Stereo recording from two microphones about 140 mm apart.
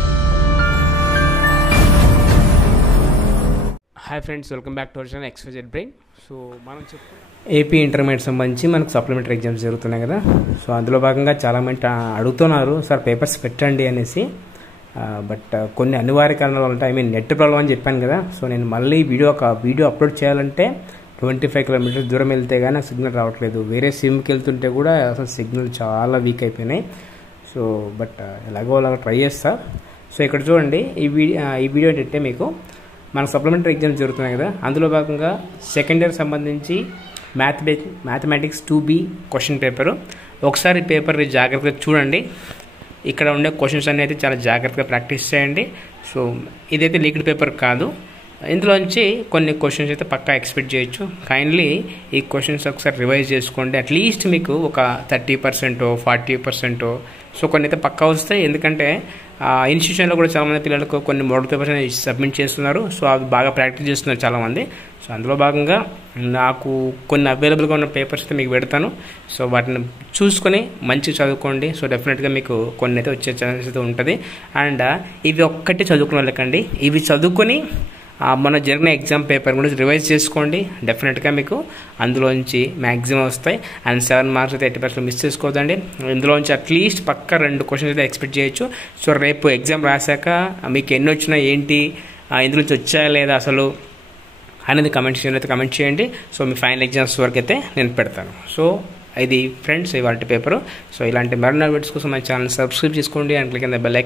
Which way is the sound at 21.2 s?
10° left (ahead or behind).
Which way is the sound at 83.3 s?
Centre (ahead or behind).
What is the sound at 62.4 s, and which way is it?
Speech, 10° right (ahead or behind).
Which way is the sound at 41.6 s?
Centre (ahead or behind).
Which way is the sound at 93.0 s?
10° right (ahead or behind).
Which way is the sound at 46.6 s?
Centre (ahead or behind).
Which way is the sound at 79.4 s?
Centre (ahead or behind).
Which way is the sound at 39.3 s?
5° right (ahead or behind).